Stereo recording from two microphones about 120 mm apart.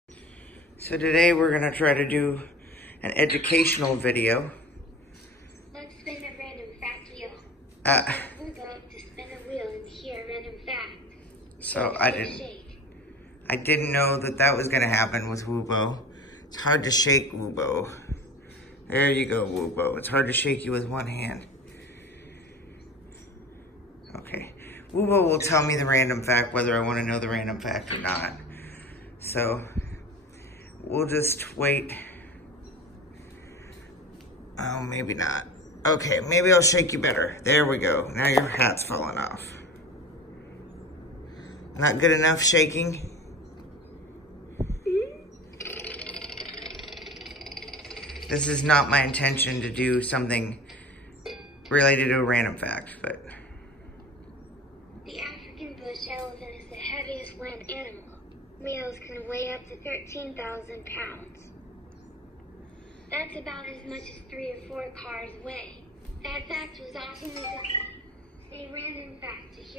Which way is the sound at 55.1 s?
Centre (ahead or behind).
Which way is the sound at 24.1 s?
20° left (ahead or behind).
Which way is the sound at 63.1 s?
15° left (ahead or behind).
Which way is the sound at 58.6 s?
25° left (ahead or behind).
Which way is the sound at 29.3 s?
20° left (ahead or behind).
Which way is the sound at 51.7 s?
10° left (ahead or behind).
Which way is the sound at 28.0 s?
15° left (ahead or behind).